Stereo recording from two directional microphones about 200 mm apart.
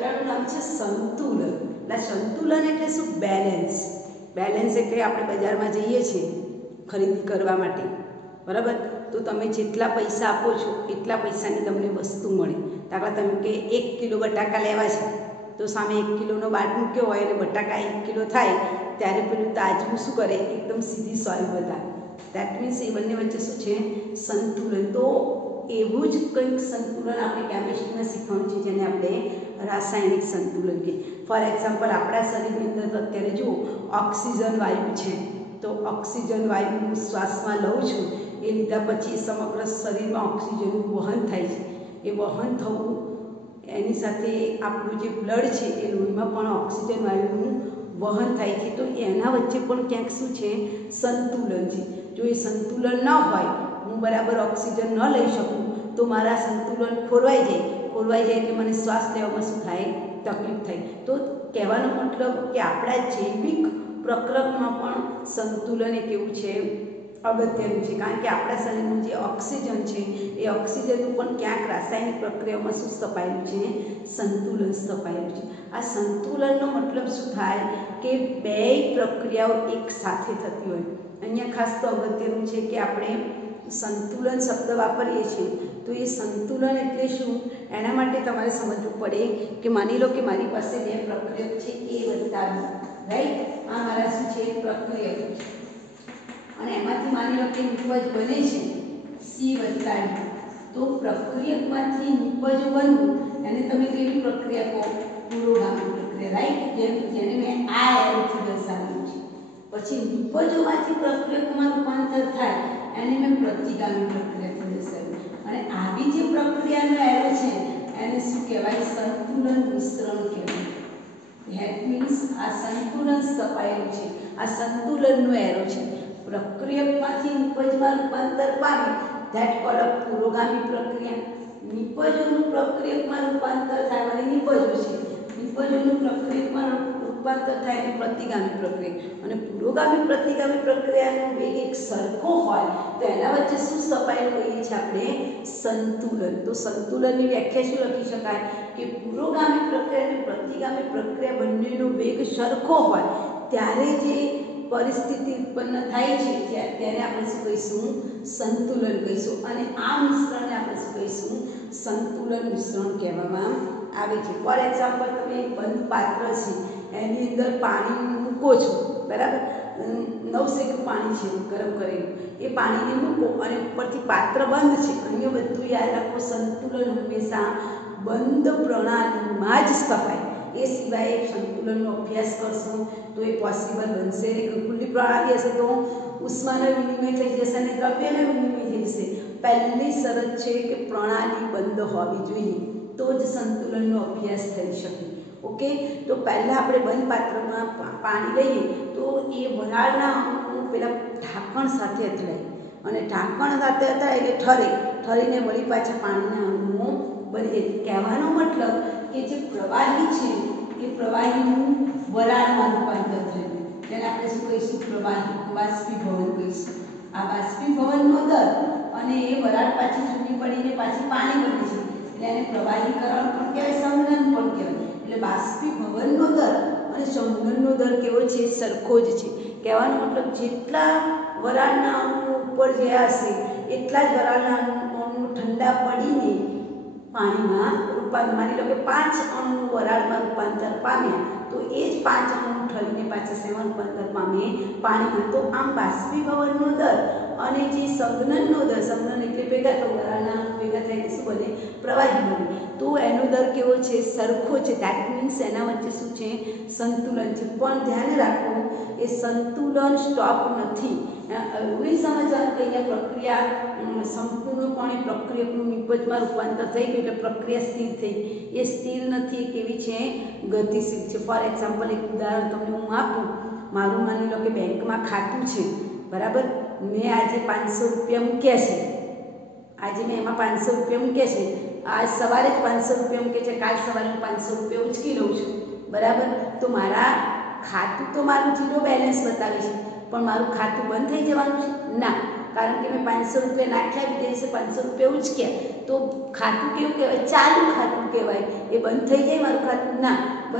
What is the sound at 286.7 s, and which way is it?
A woman's voice, 15° right (ahead or behind).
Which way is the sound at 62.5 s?
5° right (ahead or behind).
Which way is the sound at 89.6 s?
Centre (ahead or behind).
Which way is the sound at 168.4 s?
5° right (ahead or behind).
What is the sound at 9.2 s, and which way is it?
A woman's voice, centre (ahead or behind).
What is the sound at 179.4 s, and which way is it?
A woman's voice, 10° right (ahead or behind).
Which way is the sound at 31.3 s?
10° right (ahead or behind).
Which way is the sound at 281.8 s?
10° right (ahead or behind).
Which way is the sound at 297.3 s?
15° right (ahead or behind).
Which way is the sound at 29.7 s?
10° right (ahead or behind).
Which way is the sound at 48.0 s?
10° right (ahead or behind).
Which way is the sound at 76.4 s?
5° right (ahead or behind).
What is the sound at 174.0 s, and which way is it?
A woman's voice, 10° right (ahead or behind).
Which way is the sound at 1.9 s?
5° right (ahead or behind).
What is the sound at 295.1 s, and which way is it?
A woman's voice, centre (ahead or behind).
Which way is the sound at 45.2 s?
5° right (ahead or behind).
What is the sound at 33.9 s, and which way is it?
A man's voice, 5° right (ahead or behind).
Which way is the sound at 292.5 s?
15° right (ahead or behind).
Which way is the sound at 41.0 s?
5° right (ahead or behind).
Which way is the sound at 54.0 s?
5° right (ahead or behind).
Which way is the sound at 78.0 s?
10° right (ahead or behind).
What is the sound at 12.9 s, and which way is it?
A woman's voice, centre (ahead or behind).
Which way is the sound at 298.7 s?
10° right (ahead or behind).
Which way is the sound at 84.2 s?
10° right (ahead or behind).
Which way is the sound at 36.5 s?
5° right (ahead or behind).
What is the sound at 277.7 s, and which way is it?
A woman's voice, 10° right (ahead or behind).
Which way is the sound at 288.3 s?
10° right (ahead or behind).